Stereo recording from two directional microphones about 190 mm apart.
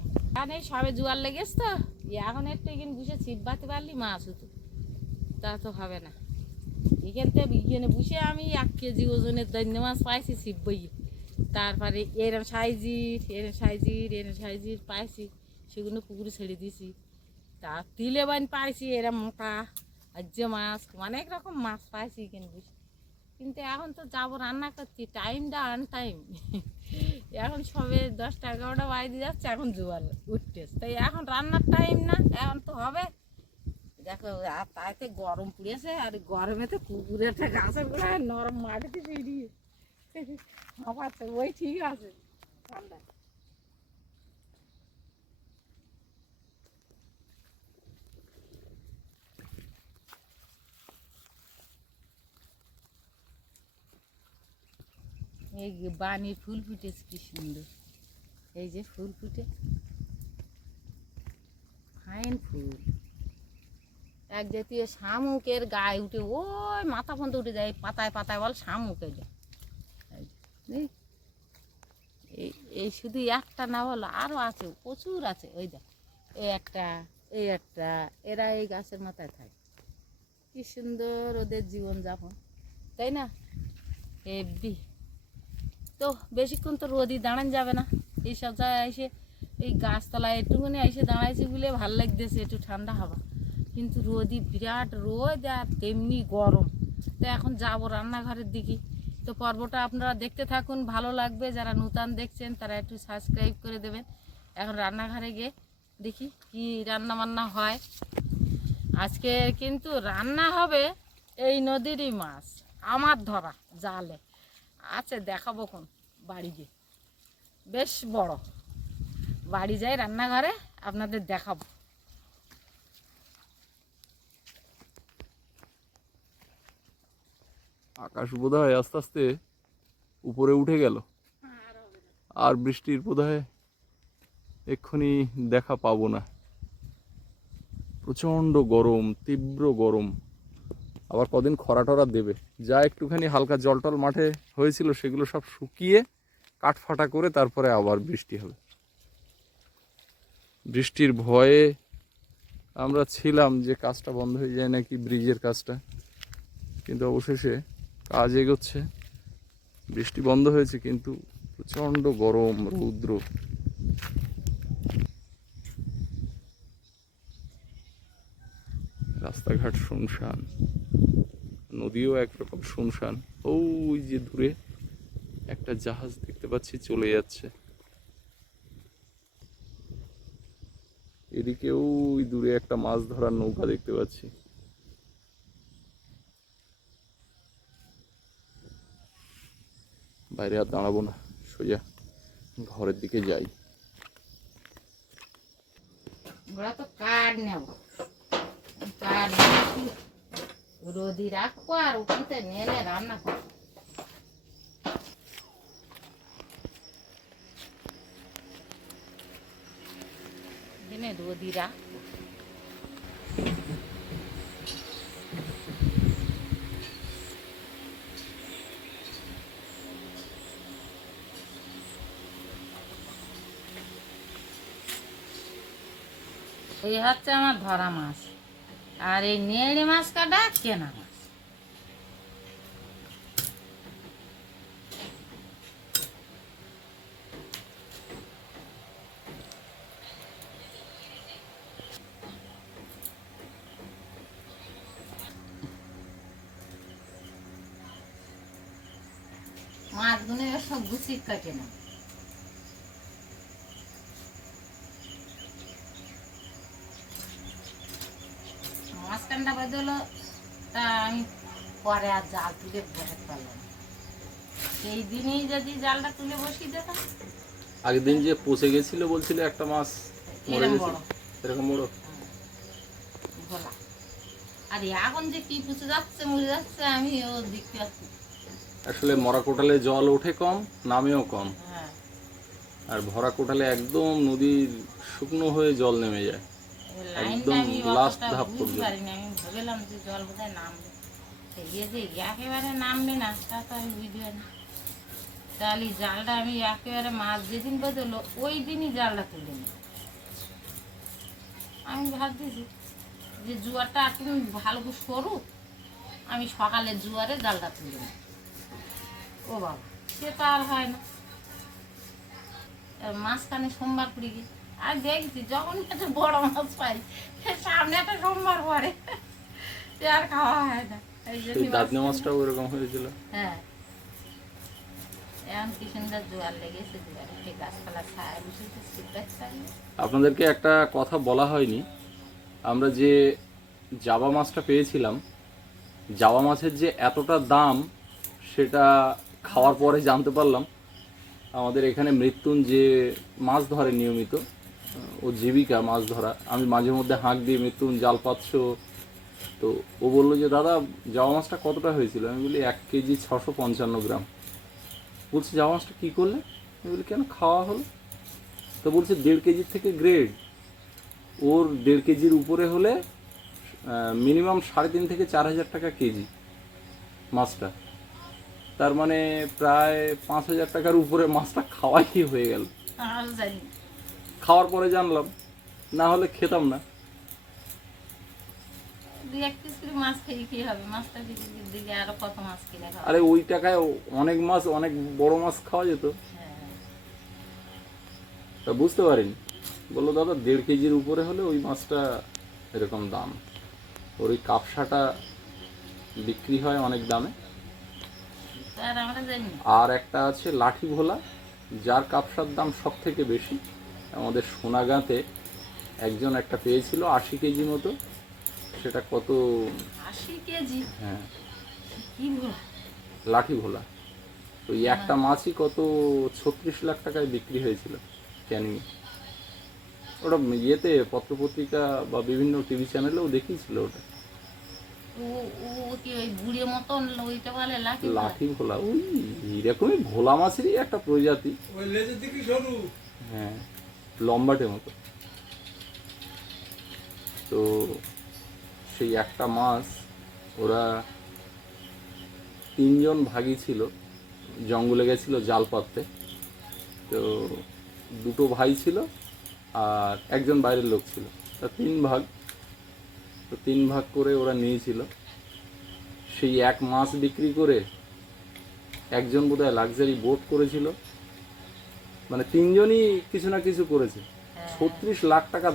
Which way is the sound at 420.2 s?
10° left (ahead or behind).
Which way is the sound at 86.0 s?
Centre (ahead or behind).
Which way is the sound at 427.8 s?
5° left (ahead or behind).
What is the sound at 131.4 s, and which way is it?
Sheep, 60° left (ahead or behind).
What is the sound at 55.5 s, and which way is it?
Speech, centre (ahead or behind).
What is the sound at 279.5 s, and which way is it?
Speech, 5° left (ahead or behind).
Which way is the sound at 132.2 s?
5° left (ahead or behind).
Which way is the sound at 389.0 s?
20° left (ahead or behind).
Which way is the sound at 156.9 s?
15° left (ahead or behind).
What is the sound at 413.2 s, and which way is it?
Speech, 15° left (ahead or behind).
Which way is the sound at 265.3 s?
5° left (ahead or behind).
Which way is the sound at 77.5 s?
45° right (ahead or behind).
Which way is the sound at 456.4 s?
15° left (ahead or behind).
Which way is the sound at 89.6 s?
Centre (ahead or behind).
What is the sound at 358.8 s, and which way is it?
Speech, 10° left (ahead or behind).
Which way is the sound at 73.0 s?
Centre (ahead or behind).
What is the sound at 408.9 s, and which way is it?
Speech, 15° left (ahead or behind).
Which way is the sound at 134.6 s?
5° left (ahead or behind).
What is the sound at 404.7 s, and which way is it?
Speech, 15° left (ahead or behind).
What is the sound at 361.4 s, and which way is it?
Speech, 10° left (ahead or behind).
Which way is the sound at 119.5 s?
5° left (ahead or behind).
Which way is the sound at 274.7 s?
5° left (ahead or behind).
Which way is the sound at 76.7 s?
45° right (ahead or behind).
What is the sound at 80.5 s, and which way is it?
Speech, 55° right (ahead or behind).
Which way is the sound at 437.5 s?
5° left (ahead or behind).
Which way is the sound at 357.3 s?
15° left (ahead or behind).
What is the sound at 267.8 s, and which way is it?
Speech, centre (ahead or behind).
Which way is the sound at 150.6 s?
Centre (ahead or behind).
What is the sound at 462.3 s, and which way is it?
Speech, 10° left (ahead or behind).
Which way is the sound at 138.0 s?
5° left (ahead or behind).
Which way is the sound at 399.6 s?
15° left (ahead or behind).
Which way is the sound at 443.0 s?
10° left (ahead or behind).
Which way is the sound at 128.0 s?
5° left (ahead or behind).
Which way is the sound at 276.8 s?
Centre (ahead or behind).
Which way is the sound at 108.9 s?
5° left (ahead or behind).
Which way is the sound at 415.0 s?
10° left (ahead or behind).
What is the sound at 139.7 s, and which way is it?
Speech, 5° left (ahead or behind).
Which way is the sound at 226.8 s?
15° right (ahead or behind).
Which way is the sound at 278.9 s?
10° left (ahead or behind).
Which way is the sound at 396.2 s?
15° left (ahead or behind).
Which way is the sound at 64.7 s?
20° right (ahead or behind).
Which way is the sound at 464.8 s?
10° left (ahead or behind).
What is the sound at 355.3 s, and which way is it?
Speech, 15° left (ahead or behind).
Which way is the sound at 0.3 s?
Centre (ahead or behind).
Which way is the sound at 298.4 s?
Centre (ahead or behind).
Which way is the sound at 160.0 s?
10° left (ahead or behind).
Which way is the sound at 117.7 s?
5° left (ahead or behind).